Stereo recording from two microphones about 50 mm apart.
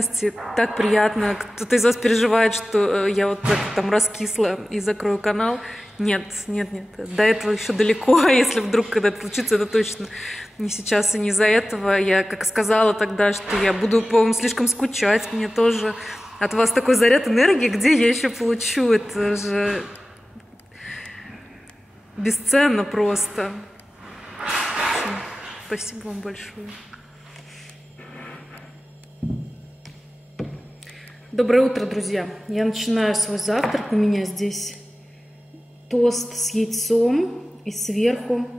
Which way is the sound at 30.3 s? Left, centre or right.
Centre.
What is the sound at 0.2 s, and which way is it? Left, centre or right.
A woman's voice, centre.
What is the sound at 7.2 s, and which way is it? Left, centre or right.
A woman's voice, centre.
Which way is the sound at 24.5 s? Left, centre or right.
Centre.